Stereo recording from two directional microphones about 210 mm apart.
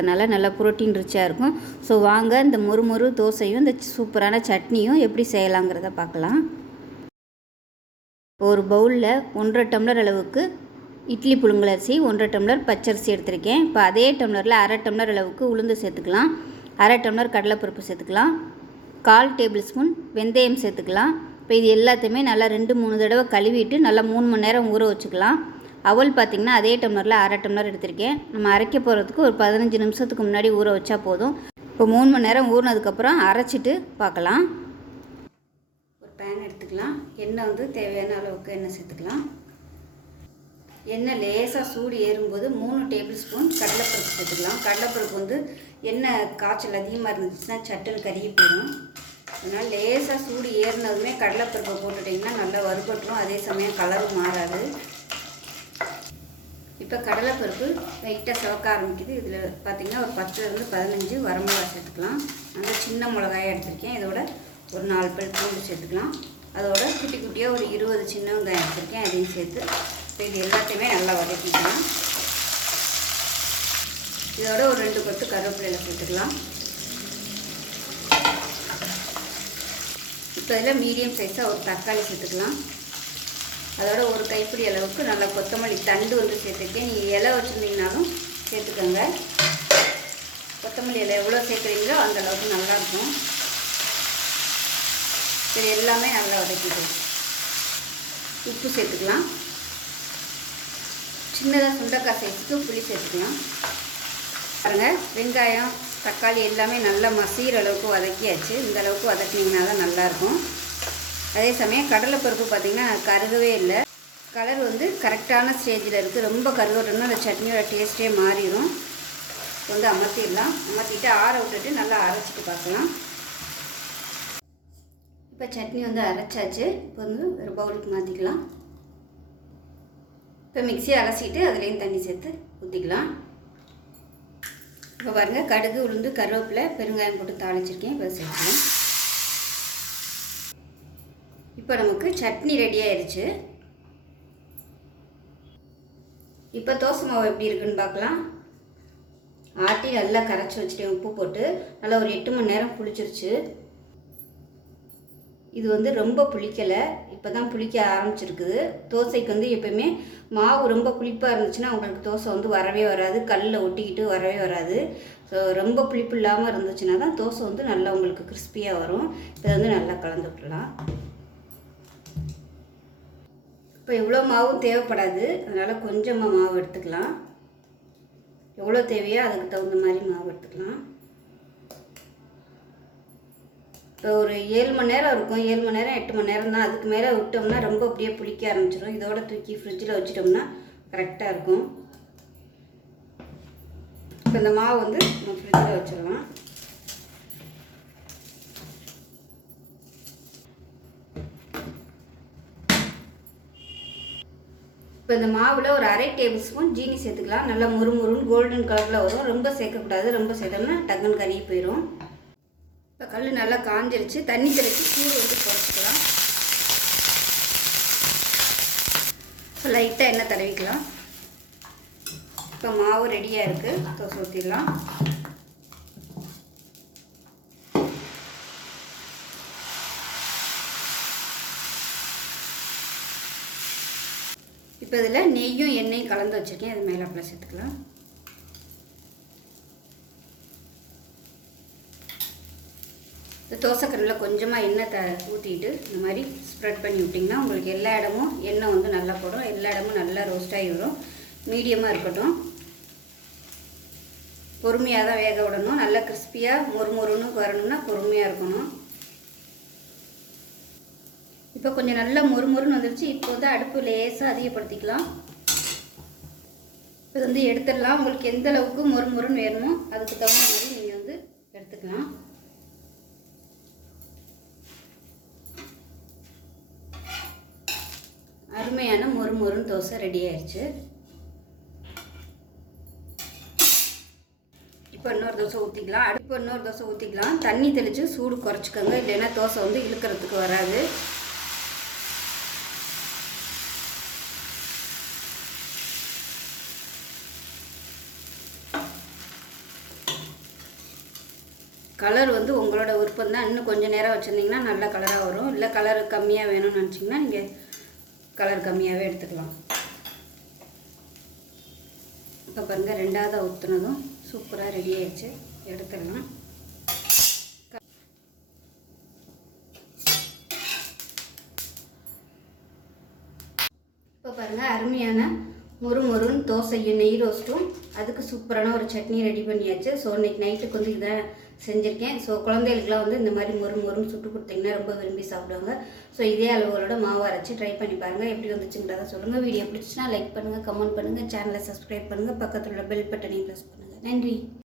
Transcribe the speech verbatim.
அதனால் நல்லா புரோட்டீன் ரிச்சாக இருக்கும். ஸோ வாங்க இந்த மொறுமொறு தோசையும் இந்த சூப்பரான சட்னியும் எப்படி செய்யலாங்கிறத பார்க்கலாம். ஒரு பவுலில் ஒன்றரை டம்ளர் அளவுக்கு இட்லி புழுங்கல் அரிசி, ஒன்றரை டம்ளர் பச்சரிசி எடுத்திருக்கேன். இப்போ அதே டம்ளரில் அரை டம்ளர் அளவுக்கு உளுந்து சேர்த்துக்கலாம், அரை டம்ளர் கடலைப்பருப்பு சேர்த்துக்கலாம், கால் டேபிள் ஸ்பூன் வெந்தயம் சேர்த்துக்கலாம். இப்போ இது எல்லாத்தையுமே நல்லா ரெண்டு மூணு தடவை கழுவிட்டு நல்லா மூணு மணி நேரம் ஊற வச்சுக்கலாம். அவல் பார்த்திங்கன்னா அதே டம்ளரில் அரை டம்ளர் எடுத்திருக்கேன். நம்ம அரைக்க போகிறதுக்கு ஒரு பதினஞ்சு நிமிஷத்துக்கு முன்னாடி ஊற வச்சா போதும். இப்போ மூணு மணி நேரம் ஊறினதுக்கப்புறம் அரைச்சிட்டு பார்க்கலாம். ஒரு பேன் எடுத்துக்கலாம். எண்ணெய் வந்து தேவையான அளவுக்கு எண்ணெய் சேர்த்துக்கலாம். எண்ணெய் லேசாக சூடு ஏறும்போது மூணு டேபிள் ஸ்பூன் கடலைப்பருப்பு சேர்த்துக்கலாம். கடலைப்பருப்பு வந்து எண்ணெய் காய்ச்சல் அதிகமாக இருந்துச்சுன்னா சட்டுன்னு கருகி போயிடும். அதனால் லேசாக சூடு ஏறினதுமே கடலைப்பருப்பை போட்டுட்டிங்கன்னா நல்லா வறுபட்டுரும், அதே சமயம் கலரும் மாறாது. இப்போ கடலைப்பருப்பு லைட்டாக சிவக்க ஆரம்பிக்குது. இதில் பார்த்திங்கன்னா ஒரு பத்துலேருந்து பதினஞ்சு வரமிளகா சேர்த்துக்கலாம். நல்லா சின்ன மிளகாயாக எடுத்திருக்கேன். இதோட ஒரு நாலு பல் பூண்டு சேர்த்துக்கலாம். அதோட குட்டி குட்டியாக ஒரு இருபது சின்ன வெங்காயம் எடுத்திருக்கேன், அதையும் சேர்த்து இப்போ இது எல்லாத்தையுமே நல்லா வதக்கிக்கலாம். இதோட ஒரு ரெண்டு கொத்து கருவேப்பிலையில் சேர்த்துக்கலாம். இப்போ இதில் மீடியம் சைஸாக ஒரு தக்காளி சேர்த்துக்கலாம். அதோட ஒரு கைப்பிடி அளவுக்கு நல்லா கொத்தமல்லி தண்டு வந்து சேர்த்துருக்கேன். நீங்கள் இலை வச்சுருந்தீங்கனாலும் சேர்த்துக்கோங்க. கொத்தமல்லி இலை எவ்வளோ சேர்க்குறீங்களோ அந்த அளவுக்கு நல்லாயிருக்கும். இது எல்லாமே நல்லா வதக்கிடும். உப்பு சேர்த்துக்கலாம். சின்னதாக சுண்டக்காய் சேர்த்துட்டு புளி சேர்த்துக்கலாம். பாருங்கள், வெங்காயம் தக்காளி எல்லாமே நல்லா மசிகிற அளவுக்கு வதக்கியாச்சு. இந்த அளவுக்கு வதக்கினீங்கன்னா தான் நல்லாயிருக்கும். அதே சமயம் கடலைப்பருப்பு பார்த்திங்கன்னா கருகவே இல்லை. கலர் வந்து கரெக்டான ஸ்டேஜில் இருக்குது. ரொம்ப கருகட்டோம்னா அந்த சட்னியோட டேஸ்ட்டே மாறிடும். வந்து அமர்த்திடலாம். அமர்த்திட்டு ஆற விட்டுட்டு நல்லா அரைச்சிட்டு பார்க்கலாம். இப்போ சட்னி வந்து அரைச்சாச்சு. இப்போ வந்து ஒரு பவுலுக்கு மாற்றிக்கலாம். இப்போ மிக்சியை அலசிட்டு அதுலேயும் தண்ணி சேர்த்து ஊற்றிக்கலாம். இப்போ பாருங்கள், கடுகு உளுந்து கருவேப்பிலை பெருங்காயம் போட்டு தாளிச்சிருக்கேன். இப்போ சேர்த்துக்கலாம். இப்போ நமக்கு சட்னி ரெடி ஆயிடுச்சு. இப்போ தோசை மாவு எப்படி இருக்குன்னு பார்க்கலாம். ஆட்டி நல்லா கரைச்சி வச்சுட்டேன். உப்பு போட்டு நல்லா ஒரு எட்டு மணி நேரம் புளிச்சிருச்சு. இது வந்து ரொம்ப புளிக்கலை, இப்போ தான் புளிக்க ஆரம்பிச்சிருக்குது. தோசைக்கு வந்து எப்போயுமே மாவு ரொம்ப புளிப்பாக இருந்துச்சுன்னா உங்களுக்கு தோசை வந்து வரவே வராது, கல்லில் ஒட்டிக்கிட்டு வரவே வராது. ஸோ ரொம்ப புளிப்பு இல்லாமல் இருந்துச்சுன்னா தான் தோசை வந்து நல்லா உங்களுக்கு கிறிஸ்பியாக வரும். இதை வந்து நல்லா கலந்து விட்டுலாம். இப்போ எவ்வளோ மாவும் தேவைப்படாது, அதனால் கொஞ்சமாக மாவு எடுத்துக்கலாம். எவ்வளோ தேவையோ அதுக்கு தகுந்த மாதிரி மாவு எடுத்துக்கலாம். இப்போ ஒரு ஏழு மணி நேரம் இருக்கும், ஏழு மணி நேரம் எட்டு மணி நேரம் தான். அதுக்கு மேலே விட்டோம்னா ரொம்ப அப்படியே புளிக்க ஆரம்பிச்சிடும். இதோட தூக்கி ஃப்ரிட்ஜில் வச்சிட்டோம்னா கரெக்டாக இருக்கும். இப்போ இந்த மாவு வந்து நம்ம ஃப்ரிட்ஜில் வச்சிடலாம். இப்போ இந்த மாவில் ஒரு அரை டேபிள் ஸ்பூன் ஜீனி சேர்த்துக்கலாம். நல்லா முறு முருன்னு கோல்டன் கலரில் வரும். ரொம்ப சேர்க்கக்கூடாது, ரொம்ப சேர்த்தோம்னா டக்குன்னு கருகி போயிடும். இப்போ கல் நல்லா காஞ்சிருச்சு. தண்ணி தெளித்து சூடு வந்து குறைச்சிக்கலாம். இப்போ லைட்டாக எண்ணெய் தடவிக்கலாம். இப்போ மாவு ரெடியாக இருக்குது. தோசை ஊற்றிடலாம். இப்போ இதில் நெய்யும் எண்ணெயும் கலந்து வச்சுருக்கேன். அது மேலே அப்படியே சேர்த்துக்கலாம். இந்த தோசைக்கல்லில் கொஞ்சமாக எண்ணெய் த ஊற்றிட்டு இந்த மாதிரி ஸ்ப்ரெட் பண்ணி விட்டிங்கன்னா உங்களுக்கு எல்லா இடமும் எண்ணெய் வந்து நல்லா போடும். எல்லா இடமும் நல்லா ரோஸ்டாகி வரும். மீடியமாக இருக்கட்டும். பொறுமையாக தான் வேக விடணும். நல்லா கிறிஸ்பியாக மொறு மொறுன்னு வரணும்னா பொறுமையாக இருக்கணும். இப்போ கொஞ்சம் நல்லா மொறு மொறுன்னு வந்துருச்சு. இப்போ வந்து அடுப்பு லேசாக அதிகப்படுத்திக்கலாம். இப்போ வந்து எடுத்துடலாம். உங்களுக்கு எந்த அளவுக்கு மொறு மொறுன்னு வேணுமோ அதுக்கு தகுந்த மாதிரி நீங்கள் வந்து எடுத்துக்கலாம். அருமையான மொறு மொறுன்னு தோசை ரெடி ஆயிடுச்சு. இப்போ இன்னொரு தோசை ஊற்றிக்கலாம். அடுப்பு இன்னொரு தோசை ஊற்றிக்கலாம். தண்ணி தெளித்து சூடு குறைச்சிக்கோங்க, இல்லைன்னா தோசை வந்து இழுக்கிறதுக்கு வராது. கலர் வந்து உங்களோட விருப்பம் தான். இன்னும் கொஞ்சம் நேரம் வச்சுருந்தீங்கன்னா நல்ல கலராக வரும். இல்லை கலர் கம்மியாக வேணும்னு நினச்சிங்கன்னா நீங்கள் கலர் கம்மியாகவே எடுத்துக்கலாம். இப்போ பாருங்கள், ரெண்டாவது ஊற்றுனதும் சூப்பராக ரெடி ஆயிடுச்சு. எடுத்துடலாம். இப்போ பாருங்கள், அருமையான மொறு மொறுன்னு தோசையும் நெய் ரோஸ்ட்டும் அதுக்கு சூப்பரான ஒரு சட்னி ரெடி பண்ணியாச்சு. ஸோ இன்றைக்கி நைட்டுக்கு வந்து இதை செஞ்சுருக்கேன். ஸோ குழந்தைகளுக்குலாம் வந்து இந்த மாதிரி மொறு மொறுன்னு சுட்டு கொடுத்தீங்கன்னா ரொம்ப விரும்பி சாப்பிடுவாங்க. ஸோ இதே அளவுகளோட மாவு அரைச்சி ட்ரை பண்ணி பாருங்கள். எப்படி வந்துச்சுங்கிறத சொல்லுங்கள். வீடியோ பிடிச்சின்னா லைக் பண்ணுங்கள், கமெண்ட் பண்ணுங்கள், சேனலை சப்ஸ்கிரைப் பண்ணுங்கள், பக்கத்தில் உள்ள பெல் பட்டனையும் ப்ரெஸ் பண்ணுங்கள். நன்றி.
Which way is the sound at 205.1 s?
50° right (ahead or behind).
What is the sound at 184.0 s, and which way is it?
A woman's voice, 45° right (ahead or behind).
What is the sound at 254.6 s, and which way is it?
A woman's voice, 55° right (ahead or behind).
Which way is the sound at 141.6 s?
55° right (ahead or behind).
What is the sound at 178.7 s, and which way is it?
Speech, 45° right (ahead or behind).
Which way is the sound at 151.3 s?
45° right (ahead or behind).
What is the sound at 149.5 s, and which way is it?
A woman's voice, 40° right (ahead or behind).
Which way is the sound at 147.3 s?
45° right (ahead or behind).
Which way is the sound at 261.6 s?
55° right (ahead or behind).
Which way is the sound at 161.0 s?
40° right (ahead or behind).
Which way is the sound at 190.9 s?
45° right (ahead or behind).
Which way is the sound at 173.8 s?
50° right (ahead or behind).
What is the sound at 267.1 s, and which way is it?
A woman's voice, 55° right (ahead or behind).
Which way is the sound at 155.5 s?
40° right (ahead or behind).